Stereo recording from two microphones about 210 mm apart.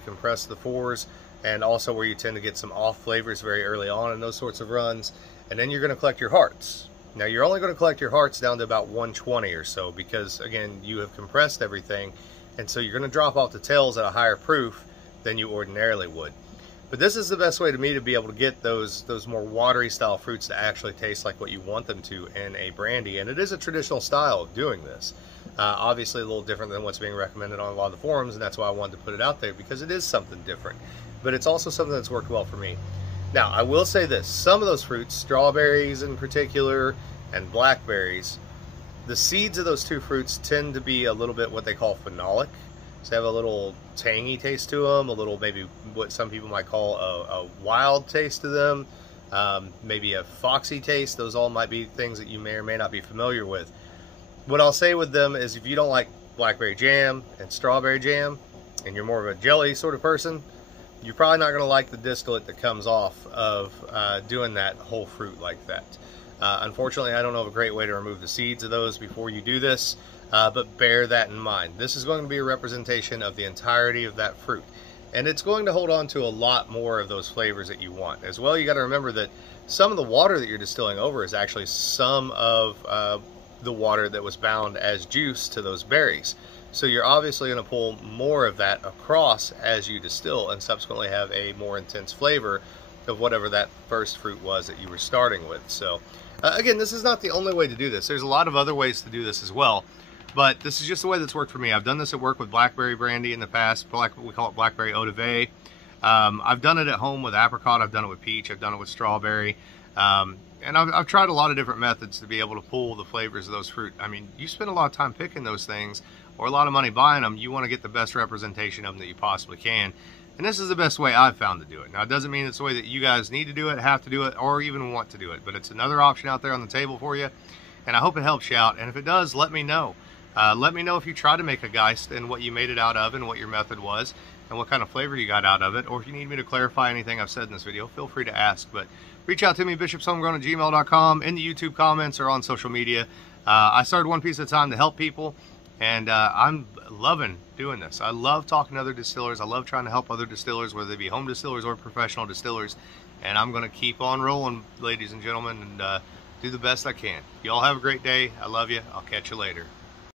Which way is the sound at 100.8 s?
5° right (ahead or behind).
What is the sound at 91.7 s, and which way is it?
A man's voice, 20° right (ahead or behind).